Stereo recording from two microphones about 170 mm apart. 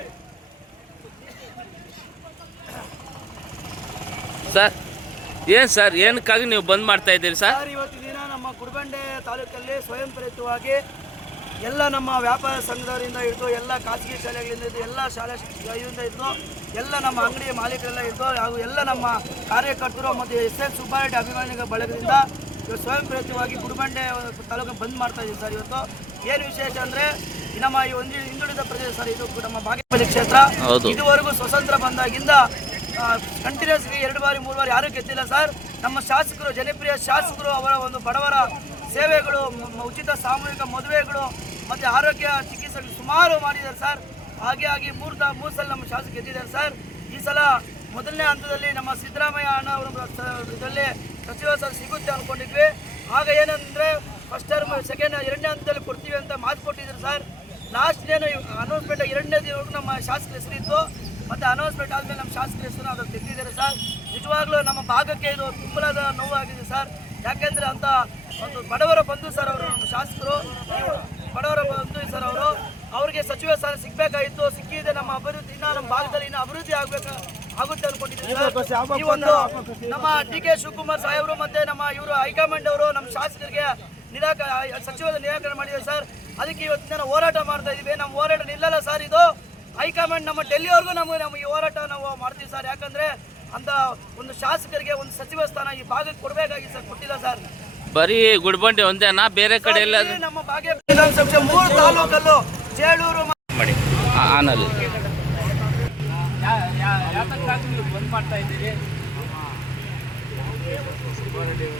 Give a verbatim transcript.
Sir ಏನು sir ಏನಕ್ಕಾಗಿ ನೀವು ಬಂದ್ ಮಾಡ್ತಾ ಇದ್ದೀರಿ ಸರ್? ಸರ್ ಇವತ್ತಿನ ದಿನ ನಮ್ಮ ಗುಡಿಬಂಡೆ ತಾಲೂಕಲ್ಲಿ ಸ್ವಯಂ ಪ್ರೇರಿತವಾಗಿ ಎಲ್ಲ ನಮ್ಮ ವ್ಯಾಪಾರ ಸಂಘದವರಿಂದ ಹಿಡಿದು ಎಲ್ಲ ಖಾಸಗಿ ಶಾಲೆಗಳಿಂದ ಹಿಡಿದು ಎಲ್ಲ ಶಾಲಾ ಶಿಕ್ಷಕರಿಂದ ಹಿಡಿದು ಎಲ್ಲ ನಮ್ಮ ಅಂಗಡಿ ಮಾಲೀಕರೆಲ್ಲ ಹಿಡಿದು ಹಾಗೂ ಎಲ್ಲ ನಮ್ಮ ಕಾರ್ಯಕರ್ತರು ಮತ್ತು ಎಸ್ ಎನ್ ಸುಬ್ಬಾರೆಡ್ಡಿ ಅಭಿಮಾನಿಗಳ ಬಳಗದಿಂದ ಸ್ವಯಂ ಪ್ರೇರಿತವಾಗಿ ಗುಡಿಬಂಡೆ ತಾಲೂಕು ಬಂದ್ ಮಾಡ್ತಾ ಇದ್ದೀವಿ ಸರ್. ಇವತ್ತು ಏನು ವಿಶೇಷ ಅಂದರೆ ನಮ್ಮ ಈ ಒಂದು ಹಿಂದುಳಿದ ಪ್ರದೇಶ ಸರ್, ಇದು ನಮ್ಮ ಬಾಗೇಪಲ್ಲಿ ಕ್ಷೇತ್ರ ಇದುವರೆಗೂ ಸ್ವತಂತ್ರ ಬಂದಾಗಿಂದ ಕಂಟಿನ್ಯೂಸ್ಗೆ ಎರಡು ಬಾರಿ ಮೂರು ಬಾರಿ ಯಾರೂ ಗೆದ್ದಿಲ್ಲ ಸರ್. ನಮ್ಮ ಶಾಸಕರು, ಜನಪ್ರಿಯ ಶಾಸಕರು, ಅವರ ಒಂದು ಬಡವರ ಸೇವೆಗಳು, ಉಚಿತ ಸಾಮೂಹಿಕ ಮದುವೆಗಳು ಮತ್ತು ಆರೋಗ್ಯ ಚಿಕಿತ್ಸೆಗಳು ಸುಮಾರು ಮಾಡಿದ್ದಾರೆ ಸರ್. ಹಾಗೆ ಆಗಿ ಮೂರು ದ ಮೂರು ಸಲ ನಮ್ಮ ಶಾಸಕ ಗೆದ್ದಿದ್ದಾರೆ ಸರ್. ಈ ಸಲ ಮೊದಲನೇ ಹಂತದಲ್ಲಿ ನಮ್ಮ ಸಿದ್ದರಾಮಯ್ಯ ಅಣ್ಣ ಅವರು ಇದರಲ್ಲಿ ಸಚಿವ ಸರ್ ಸಿಗುತ್ತೆ ಅಂದ್ಕೊಂಡಿದ್ವಿ. ಆಗ ಏನಂದರೆ ಫಸ್ಟ್ ಟರ್ಮ್ ಸೆಕೆಂಡ್ ಎರಡನೇ ಹಂತದಲ್ಲಿ ಕೊಡ್ತೀವಿ ಅಂತ ಮಾತು ಕೊಟ್ಟಿದ್ರು ಸರ್. ಲಾಸ್ಟ್ ಏನು ಅನೌನ್ಸ್ಮೆಂಟ್ ಎರಡನೇ ದಿನವರೆಗೂ ನಮ್ಮ ಶಾಸಕರ ಹೆಸರಿತ್ತು, ಮತ್ತು ಅನೌನ್ಸ್ಮೆಂಟ್ ಆದಮೇಲೆ ನಮ್ಮ ಶಾಸಕರ ಹೆಸರು ಅದು ತೆಗೆದಿದ್ದಾರೆ ಸರ್. ನಿಜವಾಗ್ಲೂ ನಮ್ಮ ಭಾಗಕ್ಕೆ ಇದು ತುಂಬಲಾದ ನೋವಾಗಿದೆ ಸರ್. ಯಾಕೆಂದರೆ ಅಂತ ಒಂದು ಬಡವರ ಬಂಧು ಸರ್ ಅವರು, ನಮ್ಮ ಶಾಸಕರು ಬಡವರ ಬಂಧು ಸರ್ ಅವರು. ಅವರಿಗೆ ಸಚಿವ ಸ್ಥಾನ ಸಿಗಬೇಕಾಗಿತ್ತು, ಸಿಕ್ಕಿದೆ. ನಮ್ಮ ಅಭಿವೃದ್ಧಿ ಇನ್ನು ನಮ್ಮ ಭಾಗದಲ್ಲಿ ಇನ್ನು ಅಭಿವೃದ್ಧಿ ಆಗಬೇಕು ಆಗುತ್ತೆ ಅಂದ್ಕೊಂಡಿದ್ದೀವಿ ಸರ್. ಈ ಒಂದು ನಮ್ಮ ಡಿ ಕೆ ಶಿವಕುಮಾರ್ ಸಾಹೇಬರು ಮತ್ತು ನಮ್ಮ ಇವರು ಹೈಕಮಾಂಡ್ ಅವರು ನಮ್ಮ ಶಾಸಕರಿಗೆ ನಿರಾಕ ಸಚಿವರ ನಿರಾಕರಣೆ ಮಾಡಿದ್ದಾರೆ ಸರ್. ಅದಕ್ಕೆ ಇವತ್ತಿನ ಹೋರಾಟ ಮಾಡ್ತಾ ಇದ್ದೀವಿ. ನಮ್ಮ ಹೋರಾಟ ನಿಲ್ಲಲ್ಲ ಸರ್. ಇದು ಹೈಕಮಾಂಡ್ ನಮ್ಮ ಡೆಲ್ಲಿವರೆಗೂ ನಮಗೆ ನಮ್ಮ ಈ ಹೋರಾಟ ನಾವು ಮಾಡ್ತೀವಿ ಸರ್. ಯಾಕಂದರೆ ಅಂತ ಒಂದು ಶಾಸಕರಿಗೆ ಒಂದು ಸಚಿವ ಸ್ಥಾನ ಈ ಭಾಗಕ್ಕೆ ಕೊಡಬೇಕಾಗಿತ್ತು ಸರ್, ಕೊಟ್ಟಿಲ್ಲ ಸರ್. ಬರೀ ಗುಡಿಬಂಡೆ ಒಂದೇನಾ, ಬೇರೆ ಕಡೆ ಎಲ್ಲ ನಮ್ಮ ಬಾಗೇಪಲ್ಲಿ ವಿಧಾನಸಭೆ ಮೂರು ತಾಲೂಕಲ್ಲೂ ಚೇಳೂರು ಮಾಡಿ ಆನಲ್ಲಿ ಬಂದ್ ಮಾಡ್ತಾ ಇದ್ದೀವಿ.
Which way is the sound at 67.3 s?
5° left (ahead or behind).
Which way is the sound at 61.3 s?
5° left (ahead or behind).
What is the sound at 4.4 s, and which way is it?
Vehicle, 10° left (ahead or behind).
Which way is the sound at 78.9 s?
5° left (ahead or behind).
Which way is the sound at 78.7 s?
15° right (ahead or behind).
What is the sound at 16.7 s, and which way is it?
Speech, 5° left (ahead or behind).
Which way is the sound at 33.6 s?
5° left (ahead or behind).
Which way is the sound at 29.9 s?
55° left (ahead or behind).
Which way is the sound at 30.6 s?
5° left (ahead or behind).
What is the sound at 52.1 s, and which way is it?
Speech, 5° left (ahead or behind).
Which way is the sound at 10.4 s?
15° left (ahead or behind).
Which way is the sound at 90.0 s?
5° left (ahead or behind).